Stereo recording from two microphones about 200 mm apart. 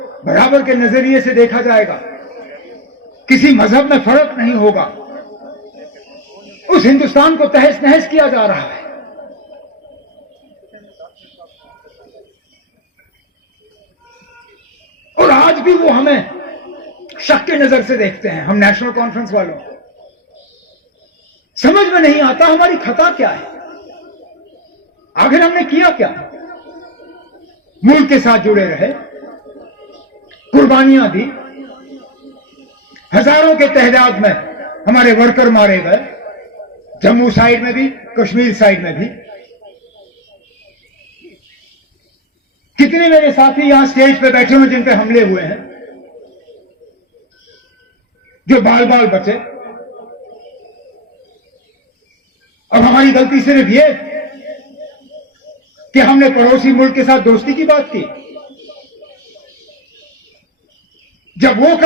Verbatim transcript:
बराबर के नजरिए से देखा जाएगा, किसी मजहब में फर्क नहीं होगा। उस हिंदुस्तान को तहस नहस किया जा रहा है। और आज भी वो हमें शक के नजर से देखते हैं। हम नेशनल कॉन्फ्रेंस वालों, समझ में नहीं आता हमारी खता क्या है, आखिर हमने किया क्या। मुल्क के साथ जुड़े रहे, कुर्बानियां दी, हजारों के तहदाद में हमारे वर्कर मारे गए, जम्मू साइड में भी, कश्मीर साइड में भी। कितने मेरे साथी यहां स्टेज पे बैठे हुए जिन पे हमले हुए हैं, जो बाल बाल बचे। अब हमारी गलती सिर्फ ये कि हमने पड़ोसी मुल्क के साथ दोस्ती की बात की। जब वो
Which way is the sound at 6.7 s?
55° left (ahead or behind).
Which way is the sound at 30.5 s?
55° left (ahead or behind).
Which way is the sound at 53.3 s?
55° left (ahead or behind).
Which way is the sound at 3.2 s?
55° left (ahead or behind).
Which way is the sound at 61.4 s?
55° left (ahead or behind).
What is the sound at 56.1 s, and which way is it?
A man's voice, 55° left (ahead or behind).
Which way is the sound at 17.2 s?
55° left (ahead or behind).